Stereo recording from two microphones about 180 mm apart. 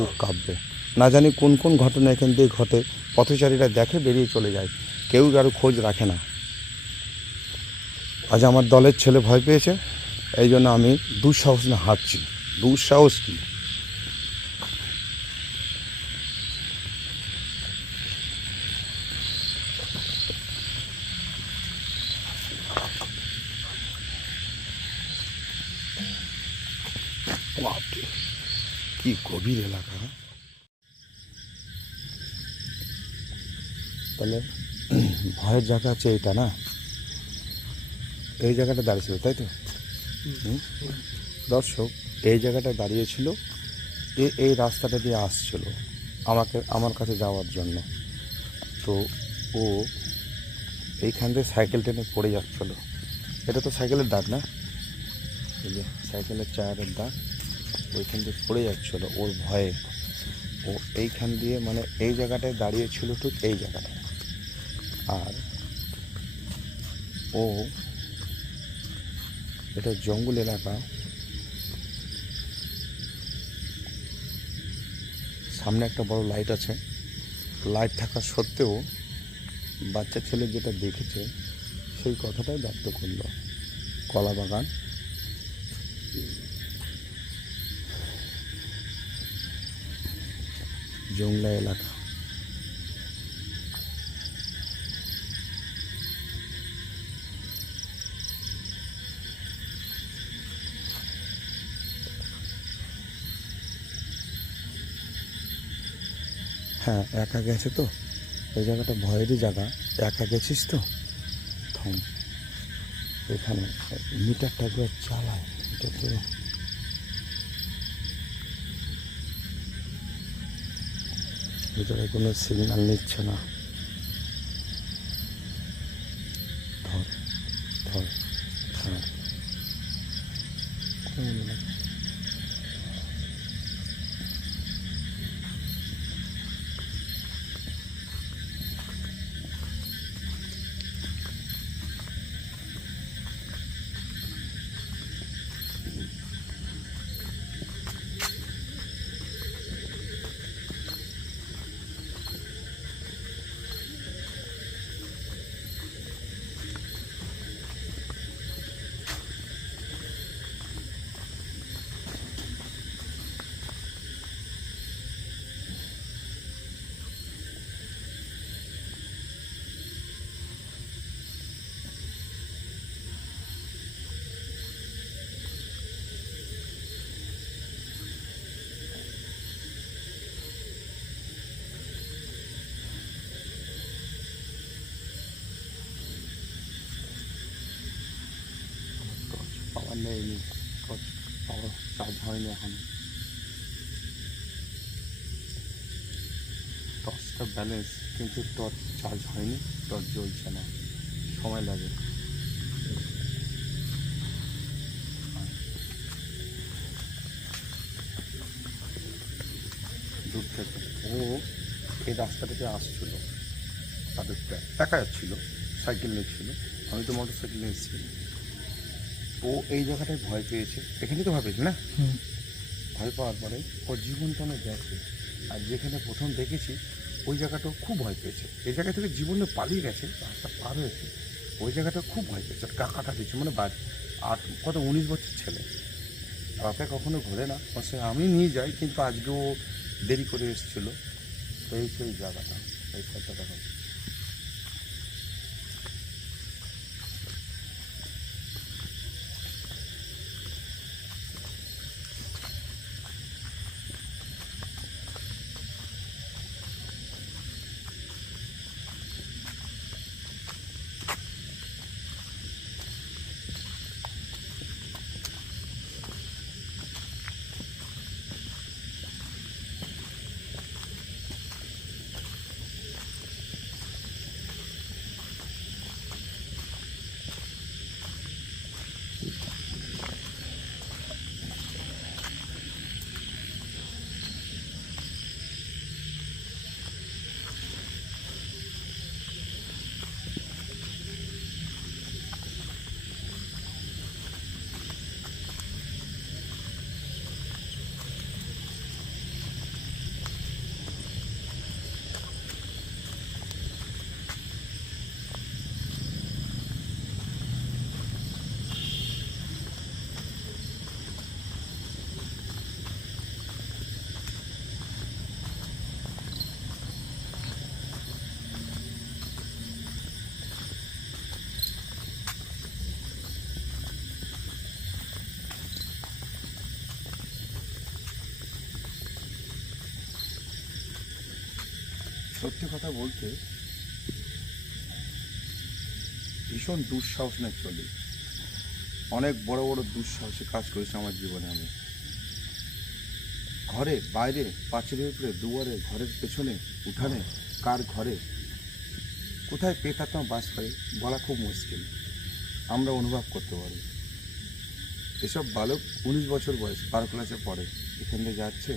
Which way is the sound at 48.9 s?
10° right (ahead or behind).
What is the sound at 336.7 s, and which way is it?
Speech, 5° left (ahead or behind).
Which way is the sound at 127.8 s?
5° left (ahead or behind).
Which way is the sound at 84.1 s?
20° left (ahead or behind).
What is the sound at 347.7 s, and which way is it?
Speech, centre (ahead or behind).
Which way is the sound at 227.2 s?
5° right (ahead or behind).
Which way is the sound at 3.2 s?
5° left (ahead or behind).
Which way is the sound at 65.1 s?
5° left (ahead or behind).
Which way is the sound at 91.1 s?
10° left (ahead or behind).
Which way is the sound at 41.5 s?
10° left (ahead or behind).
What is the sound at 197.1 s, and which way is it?
Snake, 5° left (ahead or behind).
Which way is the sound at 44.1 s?
10° left (ahead or behind).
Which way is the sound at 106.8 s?
15° left (ahead or behind).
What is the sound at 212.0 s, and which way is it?
Speech, 5° right (ahead or behind).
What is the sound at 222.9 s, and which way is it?
Speech, 5° right (ahead or behind).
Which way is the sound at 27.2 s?
10° right (ahead or behind).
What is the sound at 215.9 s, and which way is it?
Speech, 10° right (ahead or behind).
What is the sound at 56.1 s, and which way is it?
Speech, 10° right (ahead or behind).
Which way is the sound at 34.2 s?
25° left (ahead or behind).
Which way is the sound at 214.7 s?
5° right (ahead or behind).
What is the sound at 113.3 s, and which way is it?
Speech, 10° left (ahead or behind).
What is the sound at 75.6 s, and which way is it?
Speech, 5° left (ahead or behind).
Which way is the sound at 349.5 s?
Centre (ahead or behind).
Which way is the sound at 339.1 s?
Centre (ahead or behind).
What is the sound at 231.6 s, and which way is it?
Speech, 10° right (ahead or behind).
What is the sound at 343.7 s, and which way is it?
Speech, centre (ahead or behind).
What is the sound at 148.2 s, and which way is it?
Cricket, 5° right (ahead or behind).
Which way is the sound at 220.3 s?
5° right (ahead or behind).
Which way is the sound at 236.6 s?
10° right (ahead or behind).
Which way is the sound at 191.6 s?
Centre (ahead or behind).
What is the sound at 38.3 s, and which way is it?
Speech, 15° left (ahead or behind).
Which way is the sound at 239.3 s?
5° right (ahead or behind).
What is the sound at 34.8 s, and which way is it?
Speech, 35° left (ahead or behind).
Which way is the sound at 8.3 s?
15° left (ahead or behind).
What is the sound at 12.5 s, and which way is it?
Speech, centre (ahead or behind).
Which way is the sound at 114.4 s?
25° left (ahead or behind).